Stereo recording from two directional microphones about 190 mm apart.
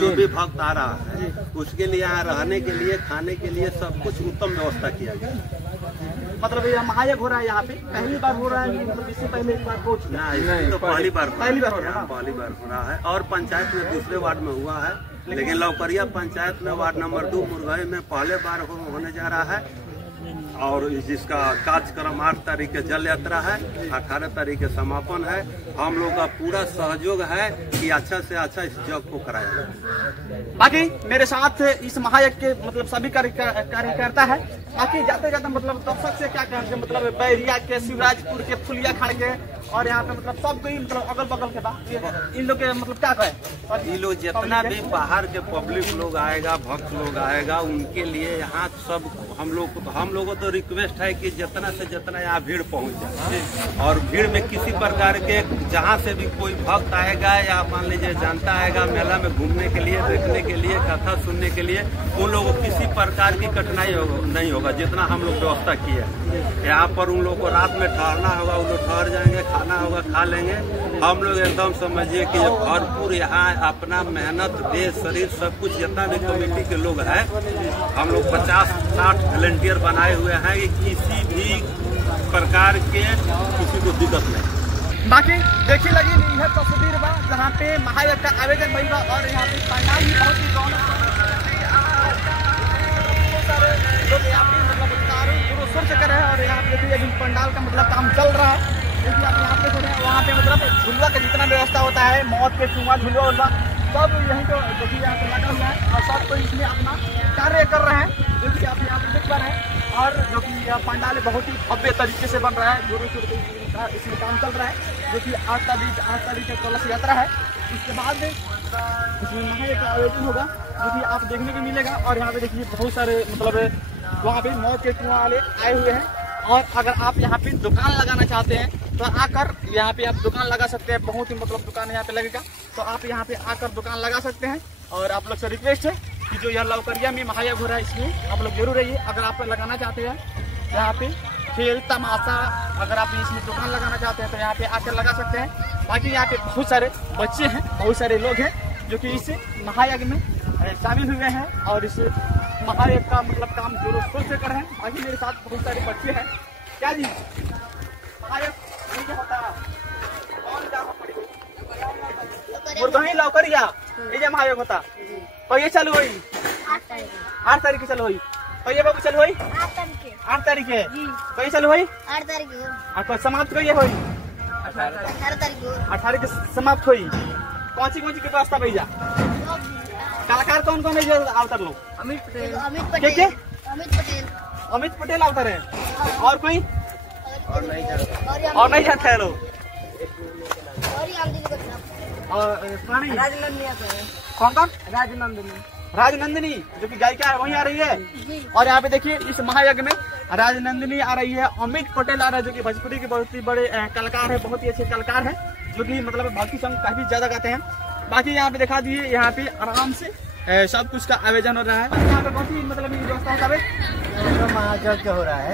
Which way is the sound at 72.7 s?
5° right (ahead or behind).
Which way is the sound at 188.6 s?
5° right (ahead or behind).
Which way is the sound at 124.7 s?
50° left (ahead or behind).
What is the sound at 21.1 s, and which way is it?
Speech, 5° right (ahead or behind).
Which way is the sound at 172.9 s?
10° right (ahead or behind).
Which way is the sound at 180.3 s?
15° right (ahead or behind).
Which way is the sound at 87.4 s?
5° right (ahead or behind).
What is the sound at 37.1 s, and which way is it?
A man's voice, centre (ahead or behind).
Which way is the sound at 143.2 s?
20° left (ahead or behind).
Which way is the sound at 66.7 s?
5° right (ahead or behind).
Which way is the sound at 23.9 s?
Centre (ahead or behind).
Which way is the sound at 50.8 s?
5° right (ahead or behind).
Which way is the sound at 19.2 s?
Centre (ahead or behind).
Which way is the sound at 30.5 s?
Centre (ahead or behind).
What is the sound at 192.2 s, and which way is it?
A man's voice, centre (ahead or behind).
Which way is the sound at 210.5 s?
60° right (ahead or behind).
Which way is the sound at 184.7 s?
5° left (ahead or behind).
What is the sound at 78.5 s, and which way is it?
Speech, 5° right (ahead or behind).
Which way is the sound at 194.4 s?
5° left (ahead or behind).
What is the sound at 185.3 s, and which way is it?
Speech, 5° right (ahead or behind).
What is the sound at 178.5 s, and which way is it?
Speech, 5° right (ahead or behind).